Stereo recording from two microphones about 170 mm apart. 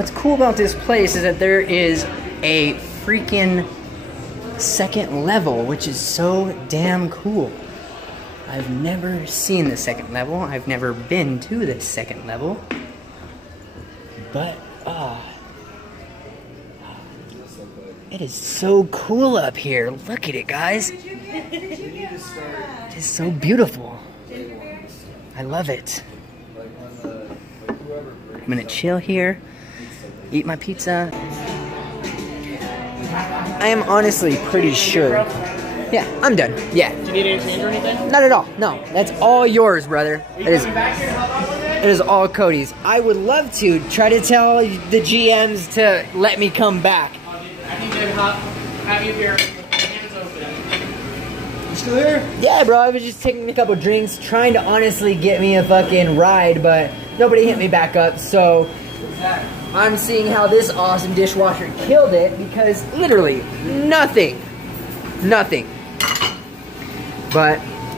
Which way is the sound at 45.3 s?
40° right (ahead or behind).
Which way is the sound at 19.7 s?
10° right (ahead or behind).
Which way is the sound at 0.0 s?
15° right (ahead or behind).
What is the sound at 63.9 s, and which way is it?
A woman's voice, centre (ahead or behind).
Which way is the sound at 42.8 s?
50° right (ahead or behind).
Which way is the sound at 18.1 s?
45° right (ahead or behind).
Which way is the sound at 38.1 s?
25° right (ahead or behind).